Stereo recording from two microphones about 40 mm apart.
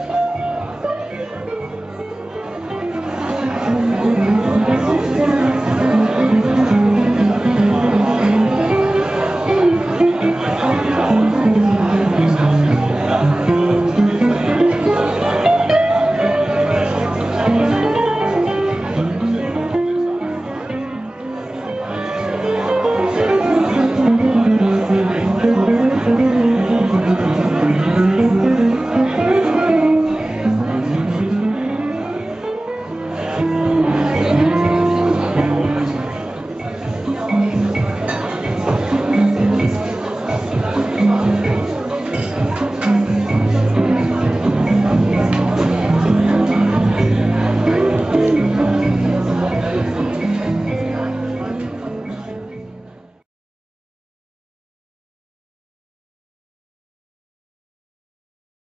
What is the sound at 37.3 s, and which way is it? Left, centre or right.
Music, centre.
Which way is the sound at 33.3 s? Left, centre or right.
Centre.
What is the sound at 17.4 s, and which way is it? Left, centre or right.
Music, right.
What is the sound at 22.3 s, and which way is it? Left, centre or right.
Music, right.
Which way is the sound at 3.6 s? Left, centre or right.
Centre.